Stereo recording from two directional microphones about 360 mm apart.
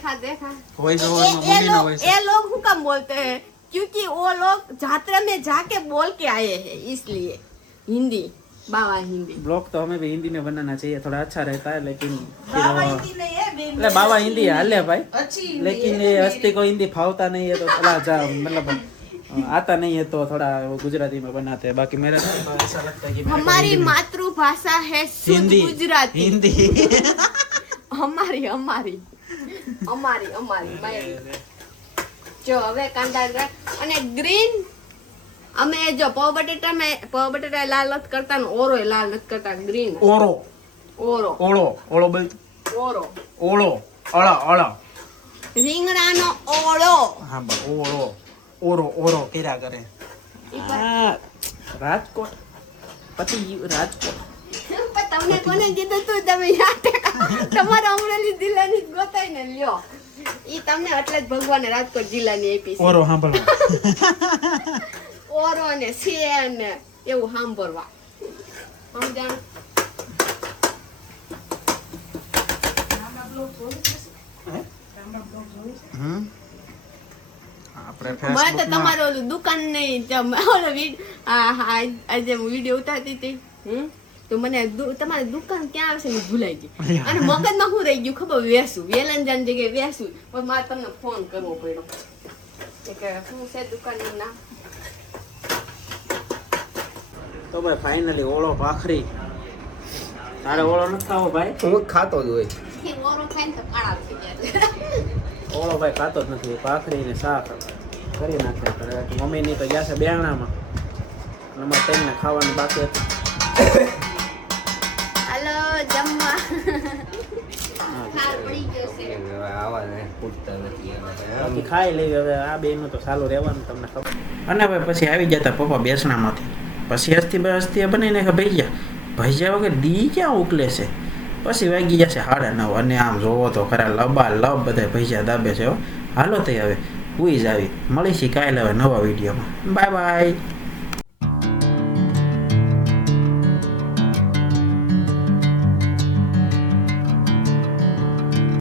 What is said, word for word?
Voice over में mummy ना voice. ये लोग हु कम बोलते हैं क्योंकि वो लोग जात्रा में जाके बोल के आए हैं, इसलिए हिंदी बाबा हिंदी। ब्लॉग तो हमें भी हिंदी में बनाना चाहिए, थोड़ा अच्छा रहता है, लेकिन बाबा हिंदी नहीं है, बाबा हिंदी हाले भाई अच्छी, लेकिन ये हस्ती को हिंदी फावता नहीं है तो थोड़ा मतलब आता नहीं है तो थोड़ा वो गुजराती में बनाते हैं। बाकी मेरा ऐसा लगता है कि हमारी मातृभाषा है हिंदी गुजराती हिंदी हमारी हमारी અમારી અમારી જો હવે કાંદા અને ગ્રીન અમે જો પાવ બટેટા મે પાવ બટેટા લાલ નથી કરતા ને ઓરો લાલ નથી કરતા, ગ્રીન ઓરો ઓરો ઓળો ઓળો બોલ ઓરો ઓળો ઓળો ઓળો રીંગણાનો ઓળો હા બસ ઓળો ઓરો ઓરો કેરા કરે આ રાજકોટ પછી રાજકોટ તમને કોને કીધું તું તમે યાદ તમારા અમરેલી જિલ્લાની ગોતાઈને લ્યો, ઈ તમને એટલે જ ભગવાને રાજકોટ જિલ્લાની આપી છે ઓરો સાંભળવા ઓરો ને છે ને એવું સાંભળવા સમજાણ। રામા બ્લોગ જોઈ છે હે રામા બ્લોગ જોઈ છે હમ આપણે ફેસબુક માં તમારો દુકાન નહીં ઓલો આ આજે વિડિયો ઉતારતી હતી હમ તો મને તમારી દુકાન ક્યાં આવશે ને ભૂલાઈ ગઈ અને મગજમાં શું રહી ગયું ખબર, વેસું વેલંજાન જગ્યાએ વેસું, પણ મારે તમને ફોન કરવો પડ્યો કે શું છે દુકાનનું નામ। તો ભાઈ ફાઇનલી ઓળો ભાખરી, તારે ઓળો નથી ખાવો ભાઈ? હું ખાતો જ હોય, ઓળો ખાઈને તો કાળા થઈ ગયા। ઓળો ભાઈ ખાતો જ નથી, ભાખરી ને શાક કરી નાખ્યા મમ્મી ની તો ગયા છે બેણામાં, અમારે તેમને ખાવાનું બાકી હતું। હાલો જમવા ખાર પડી ગયો છે, આવા ને પૂછતા નથી બાકી ખાઈ લેવી હવે, આ બેનું તો ચાલુ રહેવાનું તમને ખબર। અને ભાઈ પછી આવી જતા પપ્પા બેસણામાંથી, પછી હસ્તી હસ્તી બનાવીને કે ભૈયા ભૈયા વગર દી ક્યાં ઉકલે છે, પછી વાગી જશે સાડા નવ અને આમ જોવો તો ખરા લબા લબ બધા ભૈયા દાબે છે। હાલો તે હવે ઉઈ જ આવી, મળીશી કાલે હવે નવા વિડીયોમાં, બાય બાય।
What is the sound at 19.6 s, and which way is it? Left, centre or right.
A woman's voice, centre.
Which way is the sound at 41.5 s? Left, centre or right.
Centre.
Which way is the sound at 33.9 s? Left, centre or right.
Left.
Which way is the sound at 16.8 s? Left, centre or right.
Centre.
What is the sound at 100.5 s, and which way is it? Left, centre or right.
Speech, centre.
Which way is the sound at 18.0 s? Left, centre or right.
Centre.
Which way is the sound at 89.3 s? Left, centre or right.
Centre.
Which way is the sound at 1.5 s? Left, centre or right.
Centre.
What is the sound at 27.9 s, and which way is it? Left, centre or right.
A woman's voice, centre.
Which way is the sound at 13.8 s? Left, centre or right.
Centre.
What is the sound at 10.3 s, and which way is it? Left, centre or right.
A woman's voice, centre.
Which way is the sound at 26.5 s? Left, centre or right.
Centre.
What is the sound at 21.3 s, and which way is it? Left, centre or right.
Speech, left.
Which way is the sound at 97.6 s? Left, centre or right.
Centre.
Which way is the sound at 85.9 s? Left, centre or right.
Centre.